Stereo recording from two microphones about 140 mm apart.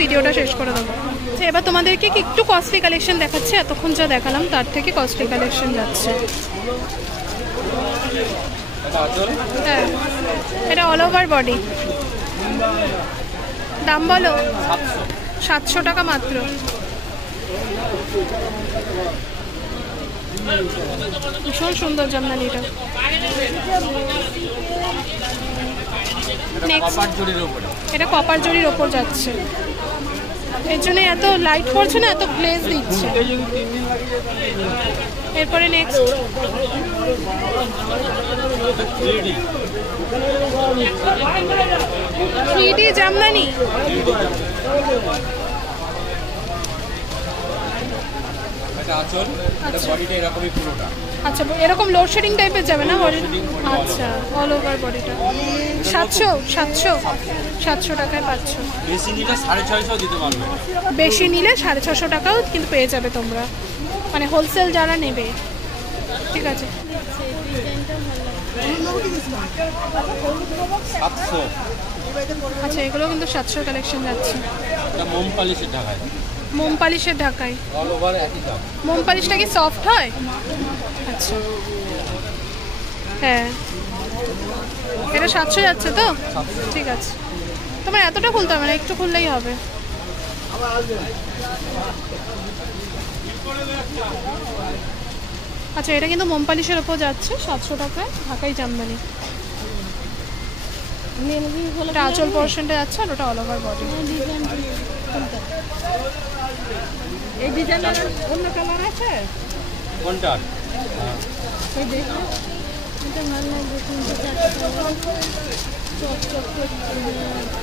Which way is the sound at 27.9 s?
10° right (ahead or behind).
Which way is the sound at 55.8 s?
20° right (ahead or behind).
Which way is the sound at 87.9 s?
20° right (ahead or behind).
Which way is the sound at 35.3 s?
15° right (ahead or behind).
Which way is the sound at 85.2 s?
10° right (ahead or behind).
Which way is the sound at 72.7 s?
10° right (ahead or behind).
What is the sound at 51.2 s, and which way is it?
A woman's voice, 10° right (ahead or behind).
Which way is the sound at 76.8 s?
10° right (ahead or behind).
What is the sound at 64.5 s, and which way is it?
A woman's voice, 20° right (ahead or behind).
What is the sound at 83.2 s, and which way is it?
Speech, 5° right (ahead or behind).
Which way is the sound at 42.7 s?
20° right (ahead or behind).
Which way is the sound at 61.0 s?
20° right (ahead or behind).